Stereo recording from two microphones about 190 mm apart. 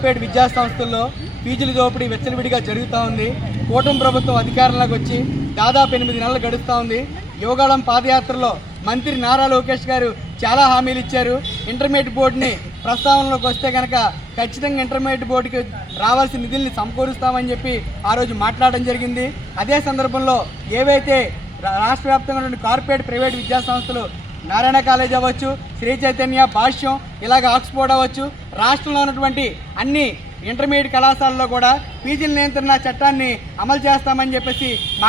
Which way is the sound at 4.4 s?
25° left (ahead or behind).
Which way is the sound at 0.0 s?
Centre (ahead or behind).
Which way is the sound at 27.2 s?
20° left (ahead or behind).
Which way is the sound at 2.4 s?
20° left (ahead or behind).